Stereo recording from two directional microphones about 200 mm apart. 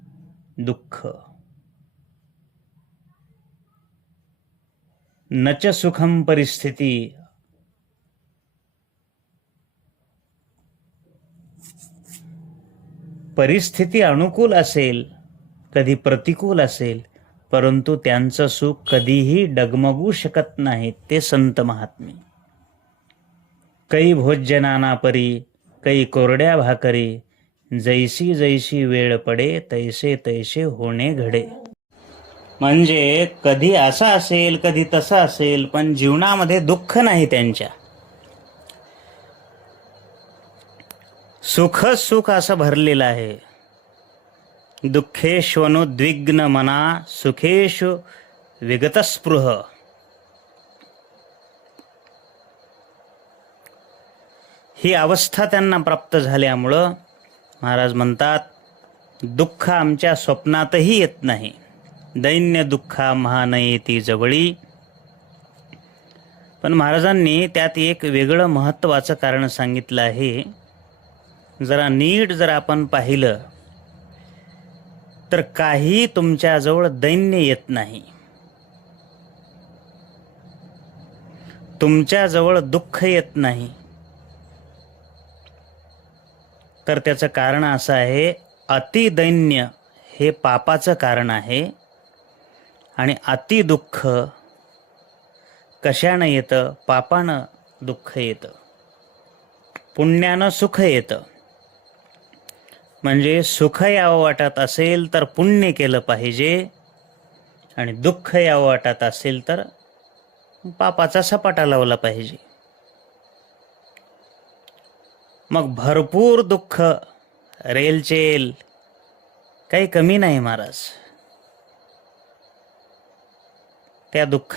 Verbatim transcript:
दुःख। न च सुखम परिस्थिती, परिस्थिती अनुकूल असेल, कधी प्रतिकूल असेल, परंतु त्यांचं सुख कधीही डगमगू शकत नाहीत ते संत महात्मे। कै भोजनाना परी, कै कोरड्या भाकरी, जैसी जैसी वेळ पडे, तैसे तैसे होणे घडे। म्हणजे कधी असा असेल, कधी तसा असेल, पण जीवनामध्ये दुःख नाही त्यांच्या। सुखच सुख असं भरलेलं आहे। दुःखेष्वनुद्विग्न मना, सुखेषु विगतस्पृह। ही अवस्था त्यांना प्राप्त झाल्यामुळं महाराज म्हणतात, दुःख आमच्या स्वप्नातही येत नाही। दैन्य दुःखा महानयेती जवळी। पण महाराजांनी त्यात एक वेगळं महत्त्वाचं कारण सांगितलं आहे। जरा नीट जर आपण पाहिलं तर काही तुमच्याजवळ दैन्य येत नाही, तुमच्याजवळ दुःख येत नाही। तर त्याचं कारण असं आहे, अतिदैन्य हे पापाचं कारण आहे आणि अति दुःख कशानं येतं? पापानं दुःख येतं, पुण्यानं सुख येतं। म्हणजे सुख यावं वाटत असेल तर पुण्य केलं पाहिजे आणि दुःख यावं वाटत असेल तर पापाचा सपाटा लावला पाहिजे। मग भरपूर दुःख, रेलचेल, काही कमी नाही महाराज। त्या दुःख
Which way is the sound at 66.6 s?
50° right (ahead or behind).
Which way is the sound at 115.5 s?
50° right (ahead or behind).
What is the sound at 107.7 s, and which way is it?
Speech, 50° right (ahead or behind).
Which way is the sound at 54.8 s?
55° right (ahead or behind).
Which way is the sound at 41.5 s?
60° right (ahead or behind).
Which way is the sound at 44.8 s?
55° right (ahead or behind).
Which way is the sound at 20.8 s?
50° right (ahead or behind).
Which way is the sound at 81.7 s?
50° right (ahead or behind).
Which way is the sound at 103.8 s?
50° right (ahead or behind).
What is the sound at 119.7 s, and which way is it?
Speech, 50° right (ahead or behind).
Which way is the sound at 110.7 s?
50° right (ahead or behind).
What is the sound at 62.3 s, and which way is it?
Speech, 50° right (ahead or behind).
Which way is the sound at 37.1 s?
40° right (ahead or behind).